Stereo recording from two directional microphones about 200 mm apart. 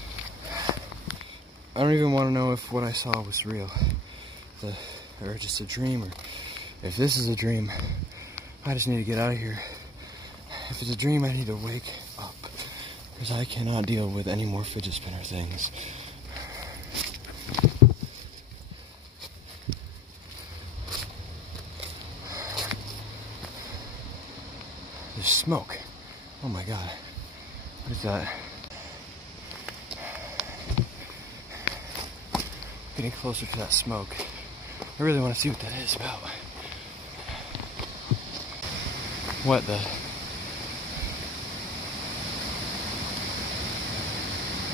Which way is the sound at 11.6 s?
20° right (ahead or behind).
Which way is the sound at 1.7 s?
20° right (ahead or behind).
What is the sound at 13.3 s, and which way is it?
Speech, 25° right (ahead or behind).